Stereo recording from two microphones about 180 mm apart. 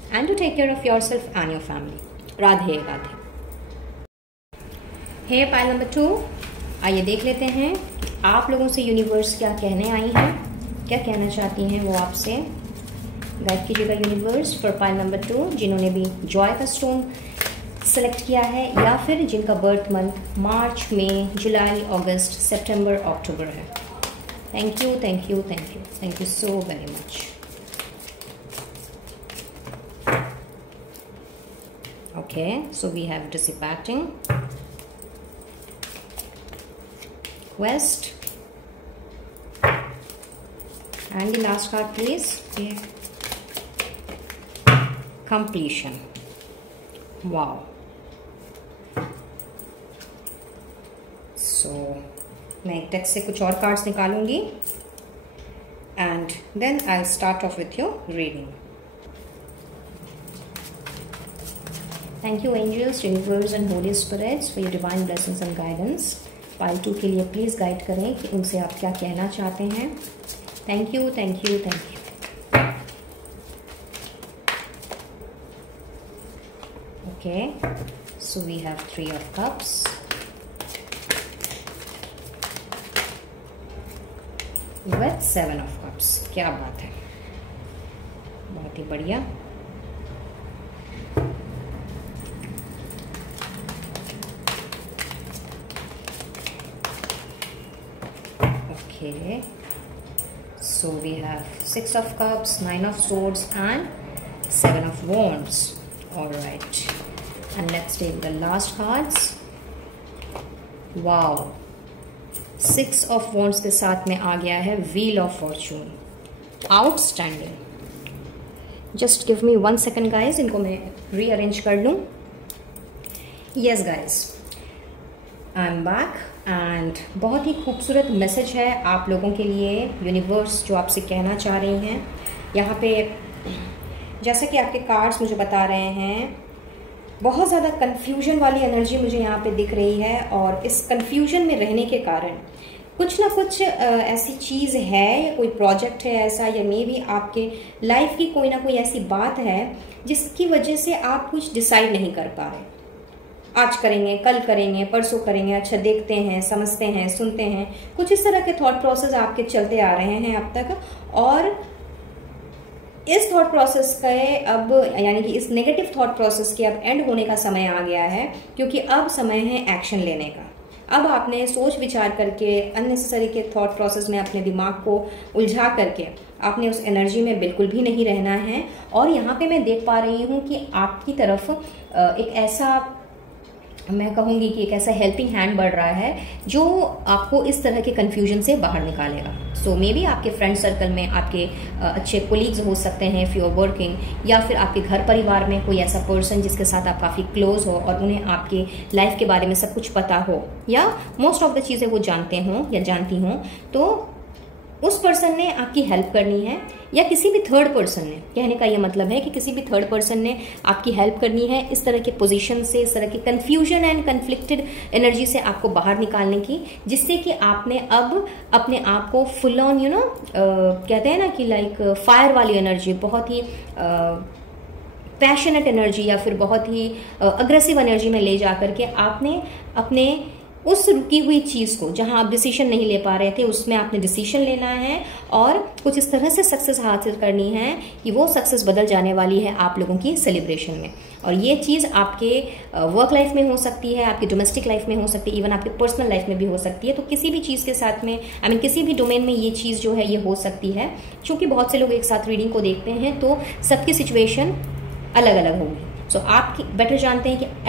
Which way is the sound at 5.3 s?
60° right (ahead or behind).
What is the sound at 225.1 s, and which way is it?
A woman's voice, 45° right (ahead or behind).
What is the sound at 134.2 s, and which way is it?
A woman's voice, 30° right (ahead or behind).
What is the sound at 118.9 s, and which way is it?
A woman's voice, 25° right (ahead or behind).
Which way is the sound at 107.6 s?
45° right (ahead or behind).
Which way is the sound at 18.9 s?
45° right (ahead or behind).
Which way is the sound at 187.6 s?
45° right (ahead or behind).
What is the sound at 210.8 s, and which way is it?
A woman's voice, 35° right (ahead or behind).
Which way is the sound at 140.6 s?
35° right (ahead or behind).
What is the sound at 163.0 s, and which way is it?
A woman's voice, 35° right (ahead or behind).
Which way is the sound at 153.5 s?
35° right (ahead or behind).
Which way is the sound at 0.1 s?
45° right (ahead or behind).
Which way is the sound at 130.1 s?
45° right (ahead or behind).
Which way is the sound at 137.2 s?
35° right (ahead or behind).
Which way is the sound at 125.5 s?
50° right (ahead or behind).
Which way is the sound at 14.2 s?
40° right (ahead or behind).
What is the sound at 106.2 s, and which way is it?
A woman's voice, 45° right (ahead or behind).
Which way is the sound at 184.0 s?
50° right (ahead or behind).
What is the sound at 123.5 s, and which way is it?
A woman's voice, 50° right (ahead or behind).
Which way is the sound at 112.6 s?
45° right (ahead or behind).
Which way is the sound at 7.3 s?
45° right (ahead or behind).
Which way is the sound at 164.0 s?
35° right (ahead or behind).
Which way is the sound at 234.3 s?
35° right (ahead or behind).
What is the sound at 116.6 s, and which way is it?
Speech, 30° right (ahead or behind).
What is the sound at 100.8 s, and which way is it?
A woman's voice, 55° right (ahead or behind).